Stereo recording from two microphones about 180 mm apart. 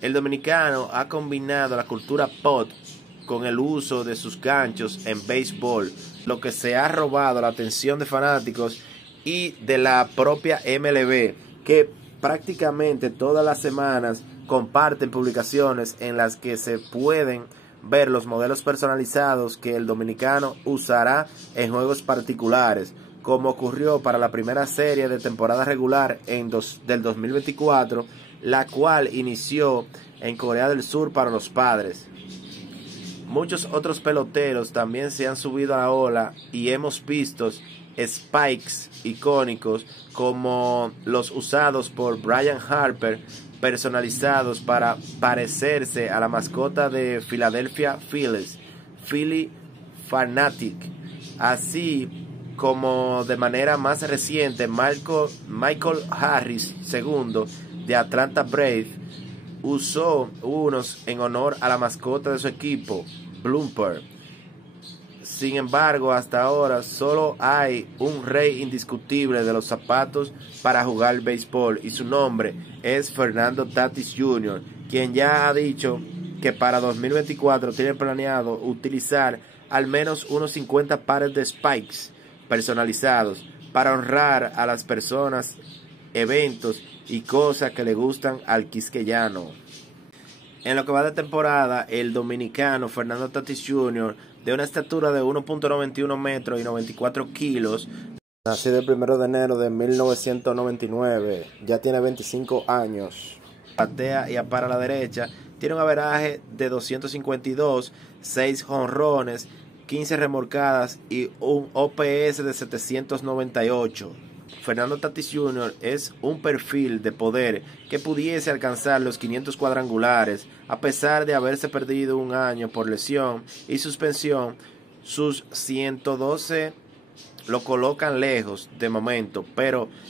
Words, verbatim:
El dominicano ha combinado la cultura pop con el uso de sus ganchos en béisbol, lo que se ha robado la atención de fanáticos y de la propia M L B, que prácticamente todas las semanas comparten publicaciones en las que se pueden ver los modelos personalizados que el dominicano usará en juegos particulares, como ocurrió para la primera serie de temporada regular en dos, del dos mil veinticuatro, la cual inició en Corea del Sur para los Padres. Muchos otros peloteros también se han subido a la ola y hemos visto spikes icónicos como los usados por Bryce Harper, personalizados para parecerse a la mascota de Philadelphia Phillies, Phillie Phanatic, así como de manera más reciente Michael, Michael Harris segundo de Atlanta Braves usó unos en honor a la mascota de su equipo, Bloomberg. Sin embargo, hasta ahora solo hay un rey indiscutible de los zapatos para jugar béisbol y su nombre es Fernando Tatis junior, quien ya ha dicho que para dos mil veinticuatro tiene planeado utilizar al menos unos cincuenta pares de spikes personalizados para honrar a las personas, eventos y cosas que le gustan al quisqueyano. En lo que va de temporada, el dominicano Fernando Tatis junior, de una estatura de uno punto noventa y uno metros y noventa y cuatro kilos, nacido el primero de enero de mil novecientos noventa y nueve, ya tiene veinticinco años, batea y apara a la derecha, tiene un averaje de doscientos cincuenta y dos, seis jonrones, quince remolcadas y un O P S de setecientos noventa y ocho. Fernando Tatis junior es un perfil de poder que pudiese alcanzar los quinientos cuadrangulares, a pesar de haberse perdido un año por lesión y suspensión. Sus ciento doce lo colocan lejos de momento, pero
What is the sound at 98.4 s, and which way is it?
Speech, 20° right (ahead or behind).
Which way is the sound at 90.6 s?
5° right (ahead or behind).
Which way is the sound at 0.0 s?
10° right (ahead or behind).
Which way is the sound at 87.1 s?
10° right (ahead or behind).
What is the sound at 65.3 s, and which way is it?
Speech, 10° right (ahead or behind).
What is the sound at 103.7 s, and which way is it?
Speech, centre (ahead or behind).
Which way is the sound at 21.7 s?
15° right (ahead or behind).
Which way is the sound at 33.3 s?
10° right (ahead or behind).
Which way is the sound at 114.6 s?
10° right (ahead or behind).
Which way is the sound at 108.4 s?
Centre (ahead or behind).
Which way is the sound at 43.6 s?
10° right (ahead or behind).